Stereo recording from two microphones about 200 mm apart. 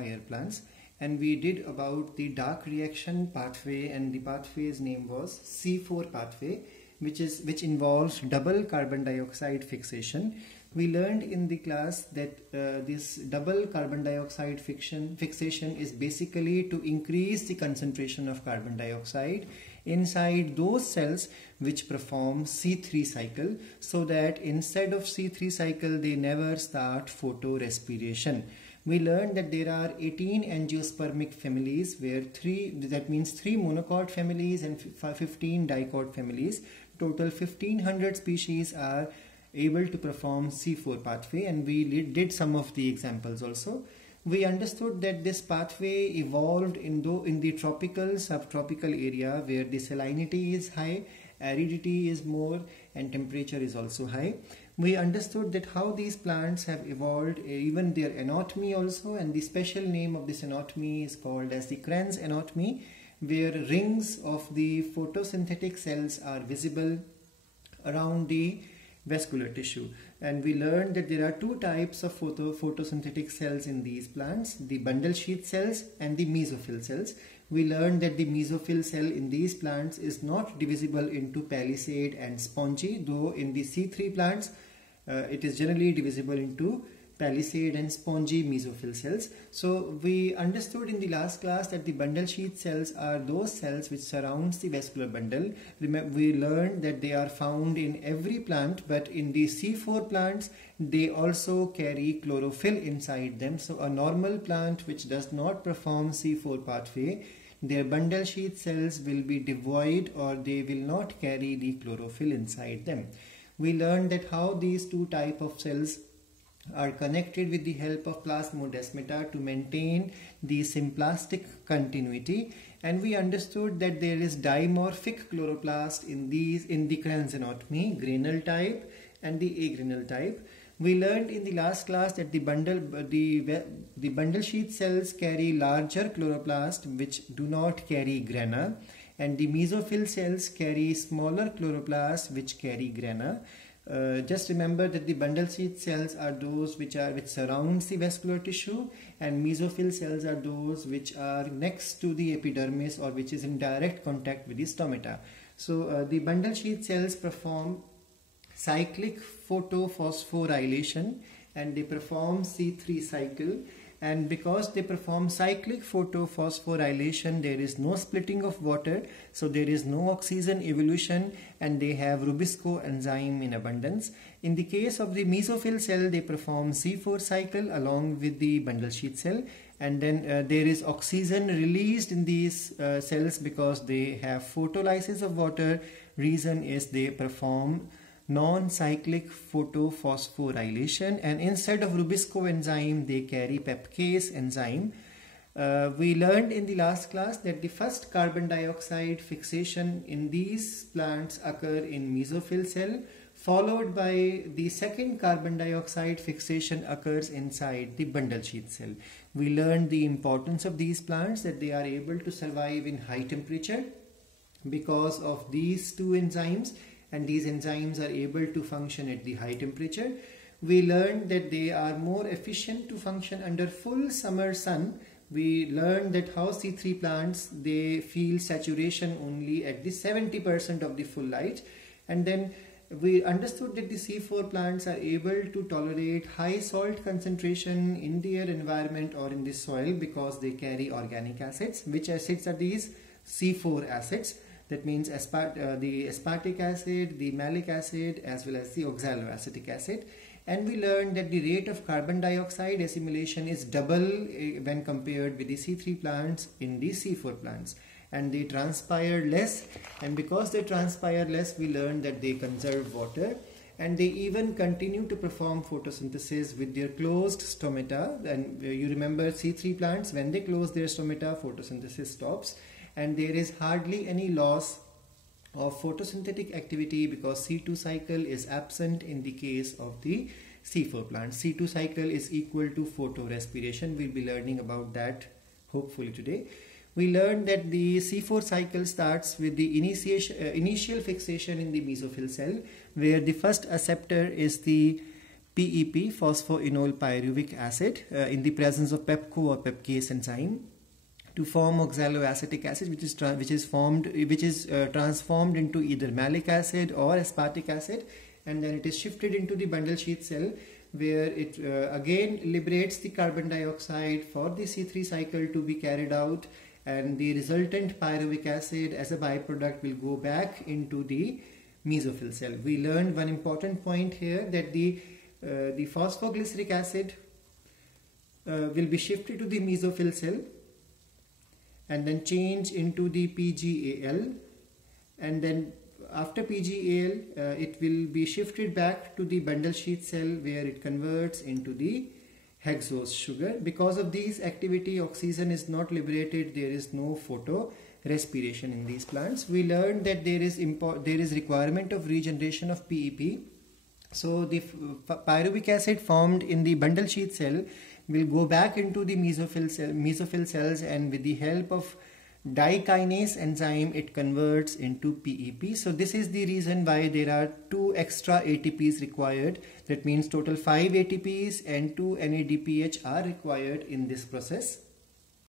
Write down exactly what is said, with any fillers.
air plants, and we did about the dark reaction pathway, and the pathway's name was C four pathway, which is which involves double carbon dioxide fixation. We learned in the class that uh, this double carbon dioxide fiction, fixation is basically to increase the concentration of carbon dioxide inside those cells which perform C three cycle, so that instead of C three cycle they never start photorespiration. We learned that there are eighteen angiospermic families, where three, that means three monocot families and fifteen dicot families. Total fifteen hundred species are able to perform C four pathway, and we did some of the examples also. We understood that this pathway evolved in, the, in the tropical, subtropical area where the salinity is high, aridity is more, and temperature is also high. We understood that how these plants have evolved, even their anatomy also, and the special name of this anatomy is called as the Kranz anatomy, where rings of the photosynthetic cells are visible around the vascular tissue. And we learned that there are two types of photo photosynthetic cells in these plants, the bundle sheath cells and the mesophyll cells. We learned that the mesophyll cell in these plants is not divisible into palisade and spongy, though in the C three plants uh, it is generally divisible into palisade and spongy mesophyll cells. So we understood in the last class that the bundle sheath cells are those cells which surrounds the vascular bundle. Remember, we learned that they are found in every plant, but in the C four plants they also carry chlorophyll inside them. So a normal plant which does not perform C four pathway, their bundle sheath cells will be devoid, or they will not carry the chlorophyll inside them. We learned that how these two type of cells are connected with the help of plasmodesmata to maintain the symplastic continuity, and we understood that there is dimorphic chloroplast in these in the Kranz anatomy, granule type and the agranule type. We learned in the last class that the bundle the the bundle sheath cells carry larger chloroplast which do not carry grana, and the mesophyll cells carry smaller chloroplast which carry grana. Uh, just remember that the bundle sheath cells are those which are which surrounds the vascular tissue, and mesophyll cells are those which are next to the epidermis, or which is in direct contact with the stomata. So uh, the bundle sheath cells perform cyclic photophosphorylation, and they perform C three cycle, and because they perform cyclic photophosphorylation, there is no splitting of water, so there is no oxygen evolution, and they have Rubisco enzyme in abundance. In the case of the mesophyll cell, they perform C four cycle along with the bundle sheath cell, and then uh, there is oxygen released in these uh, cells because they have photolysis of water. Reason is they perform non-cyclic photophosphorylation, and instead of Rubisco enzyme they carry pepcase enzyme. Uh, we learned in the last class that the first carbon dioxide fixation in these plants occur in mesophyll cell, followed by the second carbon dioxide fixation occurs inside the bundle sheath cell. We learned the importance of these plants, that they are able to survive in high temperature because of these two enzymes, and these enzymes are able to function at the high temperature. We learned that they are more efficient to function under full summer sun. We learned that house C three plants, they feel saturation only at the seventy percent of the full light, and then we understood that the C four plants are able to tolerate high salt concentration in their environment or in the soil because they carry organic acids. Which acids are these? C four acids. That means aspart uh, the aspartic acid, the malic acid, as well as the oxaloacetic acid. And we learned that the rate of carbon dioxide assimilation is double when compared with the C three plants in the C four plants. And they transpire less, and because they transpire less, we learned that they conserve water, and they even continue to perform photosynthesis with their closed stomata. And you remember C three plants, when they close their stomata, photosynthesis stops, and there is hardly any loss of photosynthetic activity because C two cycle is absent in the case of the C four plants. C two cycle is equal to photorespiration. We'll be learning about that hopefully today. We learned that the C four cycle starts with the initiation, uh, initial fixation in the mesophyll cell, where the first acceptor is the P E P, phosphoenol pyruvic acid, uh, in the presence of pepco or pepcase enzyme, to form oxaloacetic acid, which is which is formed, which is uh, transformed into either malic acid or aspartic acid, and then it is shifted into the bundle sheath cell, where it uh, again liberates the carbon dioxide for the C three cycle to be carried out, and the resultant pyruvic acid as a byproduct will go back into the mesophyll cell. We learned one important point here, that the uh, the phosphoglyceric acid uh, will be shifted to the mesophyll cell and then change into the P G A L, and then after P G A L uh, it will be shifted back to the bundle sheath cell, where it converts into the hexose sugar. Because of these activity, oxygen is not liberated, there is no photo respiration in these plants. We learned that there is import there is requirement of regeneration of P E P. So the pyruvic acid formed in the bundle sheath cell will go back into the mesophyll, cell, mesophyll cells, and with the help of dikinase enzyme it converts into P E P. So this is the reason why there are two extra A T Ps required. That means total five A T Ps and two N A D P H are required in this process.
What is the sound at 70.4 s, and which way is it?
Speech, 50° left (ahead or behind).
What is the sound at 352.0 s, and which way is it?
A woman's voice, 45° left (ahead or behind).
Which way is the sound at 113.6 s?
45° left (ahead or behind).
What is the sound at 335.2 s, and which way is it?
Speech, 50° left (ahead or behind).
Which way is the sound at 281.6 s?
45° left (ahead or behind).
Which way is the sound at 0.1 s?
45° left (ahead or behind).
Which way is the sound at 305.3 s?
50° left (ahead or behind).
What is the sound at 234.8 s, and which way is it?
Speech, 50° left (ahead or behind).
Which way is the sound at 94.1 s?
45° left (ahead or behind).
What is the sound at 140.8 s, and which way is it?
Speech, 45° left (ahead or behind).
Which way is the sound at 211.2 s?
50° left (ahead or behind).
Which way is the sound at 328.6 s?
45° left (ahead or behind).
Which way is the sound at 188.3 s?
50° left (ahead or behind).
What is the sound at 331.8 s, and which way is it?
Speech, 50° left (ahead or behind).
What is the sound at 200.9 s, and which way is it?
Speech, 50° left (ahead or behind).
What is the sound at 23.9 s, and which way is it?
Speech, 50° left (ahead or behind).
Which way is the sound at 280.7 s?
45° left (ahead or behind).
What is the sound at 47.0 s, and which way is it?
Speech, 45° left (ahead or behind).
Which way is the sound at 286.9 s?
50° left (ahead or behind).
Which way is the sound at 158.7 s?
50° left (ahead or behind).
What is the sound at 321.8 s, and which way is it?
Speech, 50° left (ahead or behind).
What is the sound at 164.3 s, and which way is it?
Speech, 50° left (ahead or behind).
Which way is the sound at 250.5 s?
50° left (ahead or behind).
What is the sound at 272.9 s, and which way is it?
Speech, 45° left (ahead or behind).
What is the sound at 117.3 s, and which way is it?
Speech, 45° left (ahead or behind).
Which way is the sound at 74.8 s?
45° left (ahead or behind).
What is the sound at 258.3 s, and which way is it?
Speech, 50° left (ahead or behind).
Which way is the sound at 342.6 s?
50° left (ahead or behind).